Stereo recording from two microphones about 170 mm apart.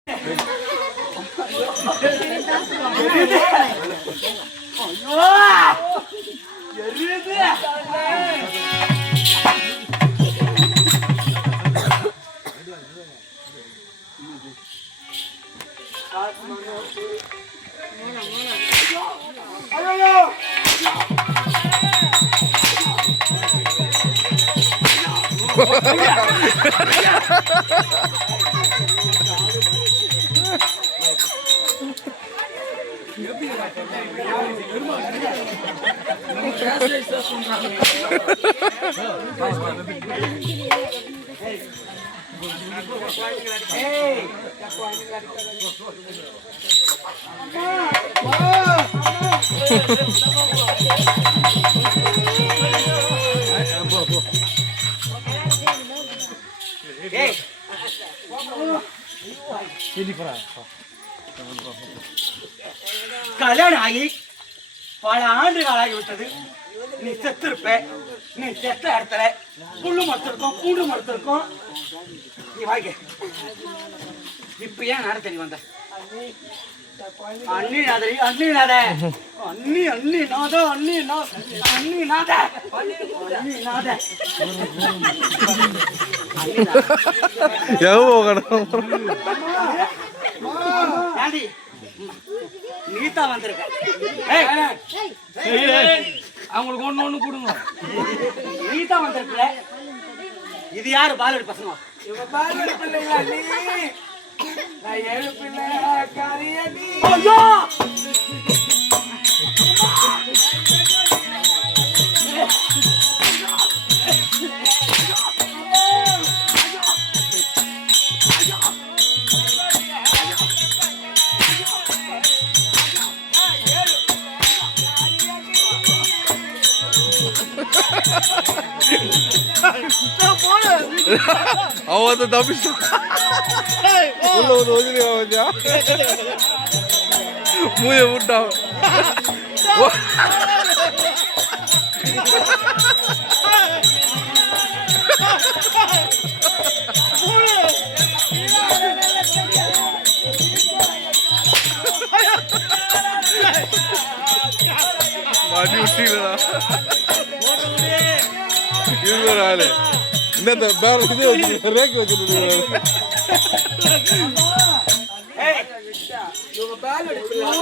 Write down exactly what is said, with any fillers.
கல்யாணம் ஆகி பல ஆண்டுகள் ஆகிவிட்டது. நீ செத்து இருப்ப. நீ செத்த இடத்துல புல்லு மரத்திருக்கும் பூண்டு மரத்திருக்கும். நீ வாய்க்க இப்ப ஏன் நேரம் தெரிய வந்த அண்ணி நாதரி அண்ணி நாத அண்ணி அண்ணி நாத அண்ணி அண்ணி நாத அண்ணி நாத நீதா வந்திருக்க. அவங்களுக்கு ஒண்ணு ஒண்ணு கொடுங்க. நீதா வந்திருக்கல. இது யாரு பாலடி பசங்க? பாலடி பிள்ளைங்களா? நான் ஏழு பிள்ளை காரியடி. ஐயோ அவன் தப்பிச்சு மூய விட்டான். மாட்டி விட்டீங்களா? ஆளு இந்த வேற இது ரேக் வச்சுட்டு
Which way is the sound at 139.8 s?
10° left (ahead or behind).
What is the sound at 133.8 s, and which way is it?
Music, 55° left (ahead or behind).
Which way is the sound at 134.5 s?
25° left (ahead or behind).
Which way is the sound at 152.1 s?
55° left (ahead or behind).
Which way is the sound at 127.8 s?
10° left (ahead or behind).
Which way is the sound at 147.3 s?
55° left (ahead or behind).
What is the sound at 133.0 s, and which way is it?
Music, 20° left (ahead or behind).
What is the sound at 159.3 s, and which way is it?
Music, 5° right (ahead or behind).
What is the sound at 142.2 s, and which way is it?
Music, 5° right (ahead or behind).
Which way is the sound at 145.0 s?
5° right (ahead or behind).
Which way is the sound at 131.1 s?
10° left (ahead or behind).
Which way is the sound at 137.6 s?
5° left (ahead or behind).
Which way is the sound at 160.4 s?
25° left (ahead or behind).